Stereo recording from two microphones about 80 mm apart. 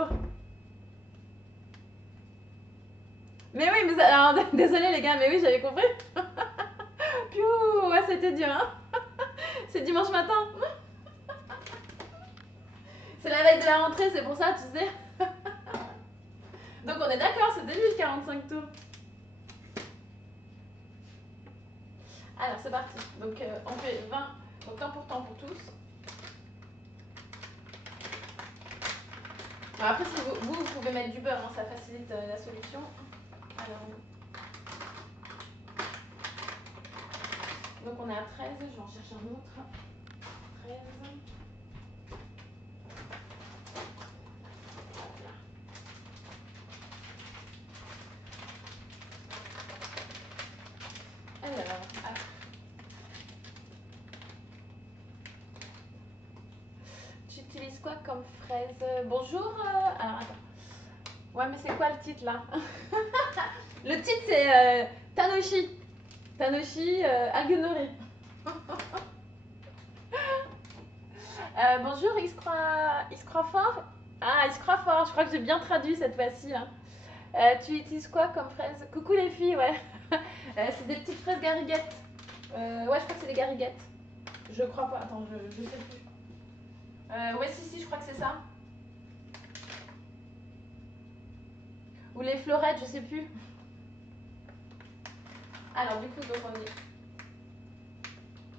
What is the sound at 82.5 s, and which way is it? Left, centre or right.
A woman's voice, centre.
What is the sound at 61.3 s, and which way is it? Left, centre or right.
A woman's voice, right.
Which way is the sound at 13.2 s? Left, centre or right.
Centre.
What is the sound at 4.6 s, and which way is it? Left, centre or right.
Chuckle, centre.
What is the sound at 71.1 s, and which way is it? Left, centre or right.
A woman's voice, right.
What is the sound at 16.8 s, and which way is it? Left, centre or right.
A woman's voice, centre.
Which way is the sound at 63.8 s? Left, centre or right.
Centre.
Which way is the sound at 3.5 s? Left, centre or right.
Centre.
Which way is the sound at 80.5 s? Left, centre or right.
Centre.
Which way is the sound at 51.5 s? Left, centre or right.
Right.